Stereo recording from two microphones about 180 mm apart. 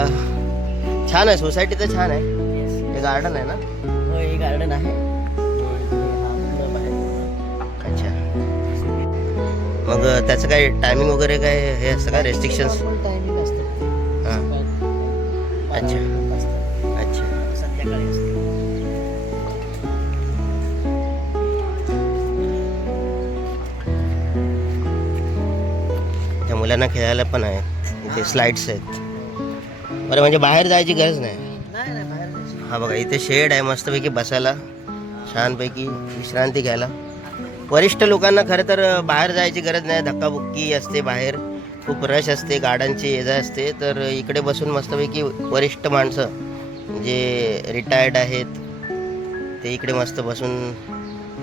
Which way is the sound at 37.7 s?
10° left (ahead or behind).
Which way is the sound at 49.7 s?
Centre (ahead or behind).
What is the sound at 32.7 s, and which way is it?
Speech, 10° left (ahead or behind).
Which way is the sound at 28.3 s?
20° left (ahead or behind).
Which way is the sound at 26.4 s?
5° left (ahead or behind).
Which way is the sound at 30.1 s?
40° left (ahead or behind).